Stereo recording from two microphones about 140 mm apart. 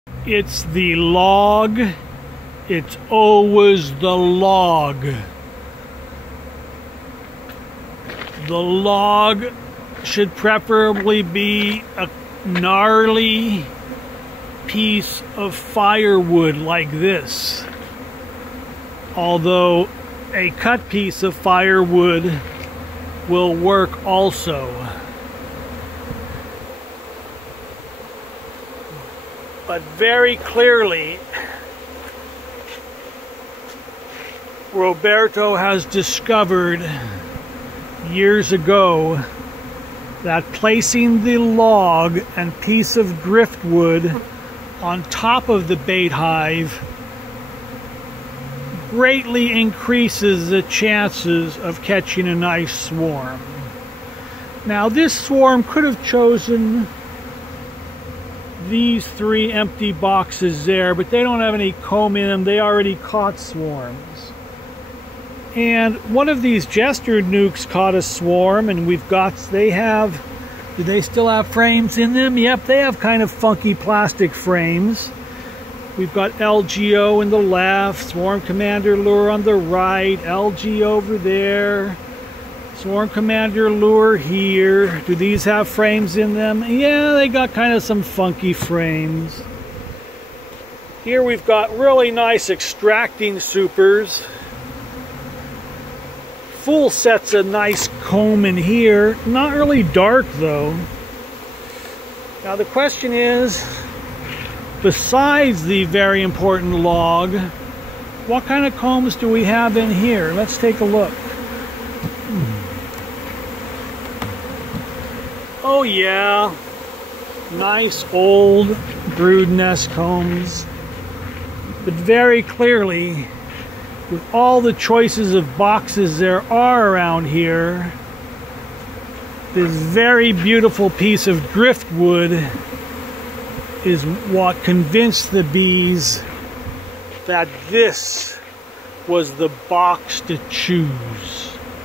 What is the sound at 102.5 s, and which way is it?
Speech, 10° right (ahead or behind).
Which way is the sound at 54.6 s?
5° right (ahead or behind).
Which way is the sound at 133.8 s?
15° right (ahead or behind).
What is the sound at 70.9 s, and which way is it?
Speech, 35° right (ahead or behind).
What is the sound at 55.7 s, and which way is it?
Speech, 30° right (ahead or behind).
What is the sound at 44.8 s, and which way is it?
Speech, 5° right (ahead or behind).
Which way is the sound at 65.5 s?
5° left (ahead or behind).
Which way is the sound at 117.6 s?
30° right (ahead or behind).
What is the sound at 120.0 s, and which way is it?
Speech, 20° right (ahead or behind).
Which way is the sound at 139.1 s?
10° right (ahead or behind).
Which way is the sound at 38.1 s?
10° right (ahead or behind).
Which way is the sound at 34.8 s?
10° right (ahead or behind).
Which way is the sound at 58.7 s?
10° left (ahead or behind).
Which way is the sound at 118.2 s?
40° right (ahead or behind).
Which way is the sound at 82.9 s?
5° right (ahead or behind).